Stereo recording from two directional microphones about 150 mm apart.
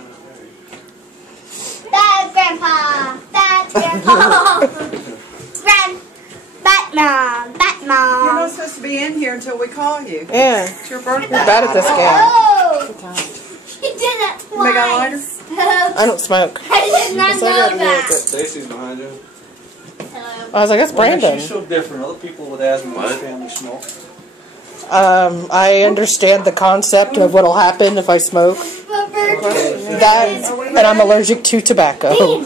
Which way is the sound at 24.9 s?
25° left (ahead or behind).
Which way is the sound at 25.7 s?
45° left (ahead or behind).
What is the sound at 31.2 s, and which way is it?
Speech, 25° left (ahead or behind).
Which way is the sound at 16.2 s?
30° left (ahead or behind).